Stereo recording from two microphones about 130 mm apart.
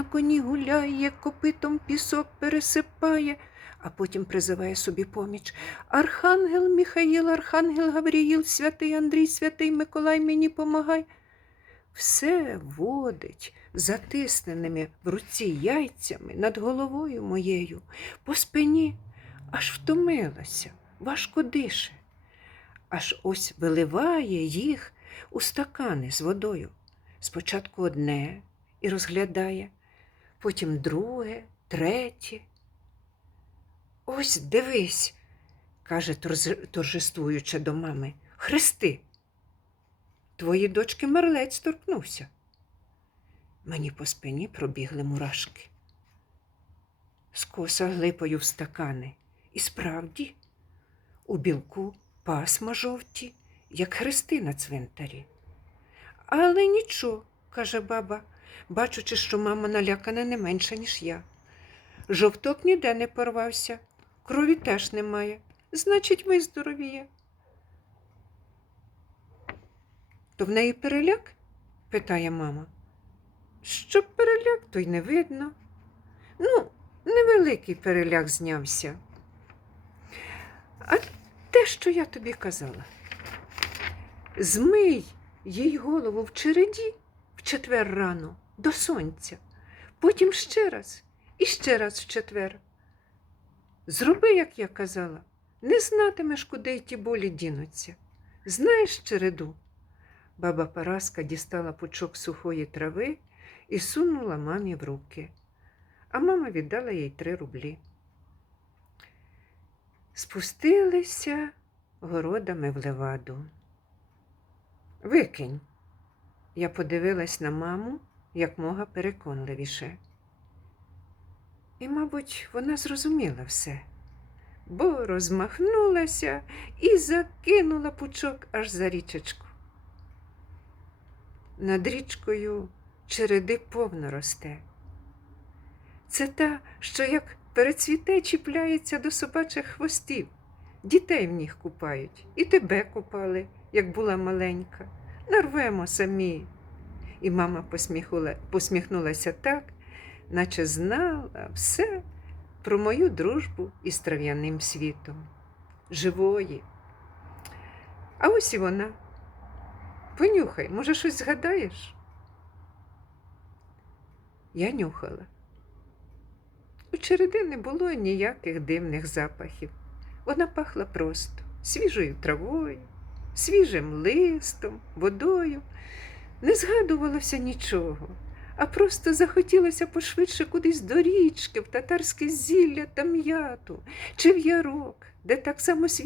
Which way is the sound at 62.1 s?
Centre (ahead or behind).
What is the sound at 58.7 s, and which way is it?
Speech, 20° left (ahead or behind).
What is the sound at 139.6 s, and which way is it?
A woman's voice, 5° left (ahead or behind).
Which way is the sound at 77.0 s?
5° left (ahead or behind).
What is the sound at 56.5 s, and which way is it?
Speech, centre (ahead or behind).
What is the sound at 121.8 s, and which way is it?
A woman's voice, centre (ahead or behind).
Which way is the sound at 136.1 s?
5° left (ahead or behind).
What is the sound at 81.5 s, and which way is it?
A woman's voice, 5° left (ahead or behind).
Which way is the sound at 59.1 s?
5° left (ahead or behind).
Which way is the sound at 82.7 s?
85° left.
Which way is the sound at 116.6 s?
5° left (ahead or behind).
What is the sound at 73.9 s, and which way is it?
A woman's voice, 10° left (ahead or behind).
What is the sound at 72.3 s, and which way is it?
A woman's voice, 5° left (ahead or behind).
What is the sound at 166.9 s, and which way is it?
A woman's voice, centre (ahead or behind).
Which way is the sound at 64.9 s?
Centre (ahead or behind).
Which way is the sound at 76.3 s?
Centre (ahead or behind).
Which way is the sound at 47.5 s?
5° left (ahead or behind).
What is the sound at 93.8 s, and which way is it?
A woman's voice, centre (ahead or behind).